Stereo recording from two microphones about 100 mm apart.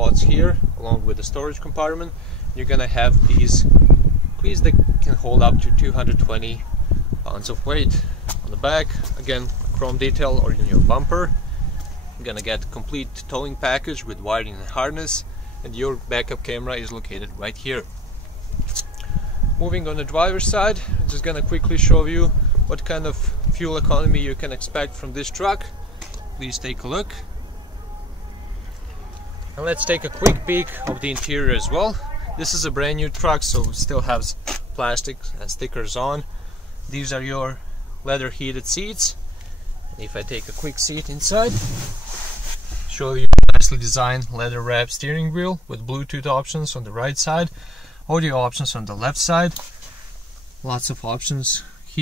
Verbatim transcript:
spots here along with the storage compartment. You're gonna have these quays that can hold up to two hundred twenty pounds of weight. On the back, again, chrome detail or in your bumper. You're gonna get complete towing package with wiring and harness, and your backup camera is located right here. Moving on the driver's side, I'm just gonna quickly show you what kind of fuel economy you can expect from this truck. Please take a look. And let's take a quick peek of the interior as well. This is a brand new truck, so it still has plastic and stickers on. These are your leather heated seats. And if I take a quick seat inside, show you a nicely designed leather wrapped steering wheel with Bluetooth options on the right side, audio options on the left side, lots of options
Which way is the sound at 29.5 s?
15° right (ahead or behind).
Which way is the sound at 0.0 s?
10° left (ahead or behind).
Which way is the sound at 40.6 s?
30° right (ahead or behind).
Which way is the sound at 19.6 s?
10° left (ahead or behind).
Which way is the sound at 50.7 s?
10° left (ahead or behind).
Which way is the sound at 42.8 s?
5° right (ahead or behind).